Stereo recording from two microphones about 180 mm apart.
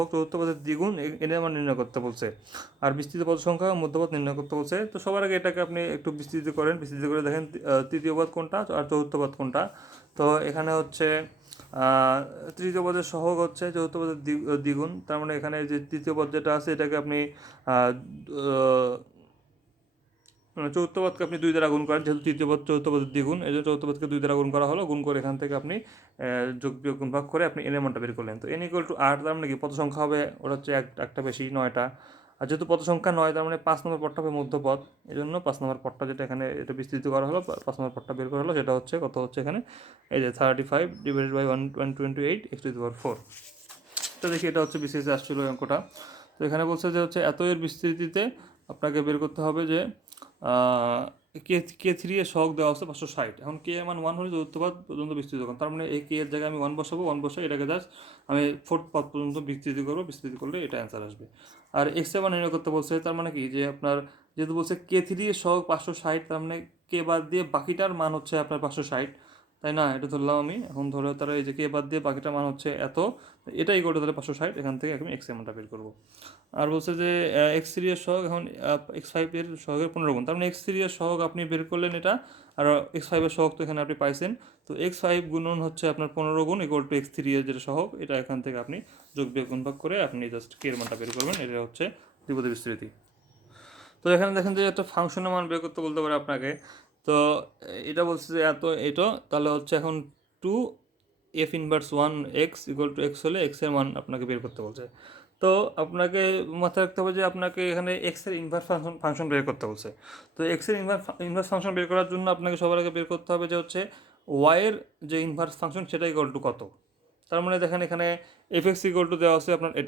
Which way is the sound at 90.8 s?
30° right (ahead or behind).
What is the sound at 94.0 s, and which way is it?
Speech, 10° right (ahead or behind).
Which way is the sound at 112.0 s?
20° right (ahead or behind).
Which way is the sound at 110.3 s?
10° left (ahead or behind).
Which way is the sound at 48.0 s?
25° right (ahead or behind).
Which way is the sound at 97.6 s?
20° right (ahead or behind).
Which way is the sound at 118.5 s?
40° right (ahead or behind).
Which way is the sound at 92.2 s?
25° right (ahead or behind).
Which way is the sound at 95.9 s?
Centre (ahead or behind).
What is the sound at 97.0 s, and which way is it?
Speech, 40° right (ahead or behind).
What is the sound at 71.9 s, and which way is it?
Speech, 25° right (ahead or behind).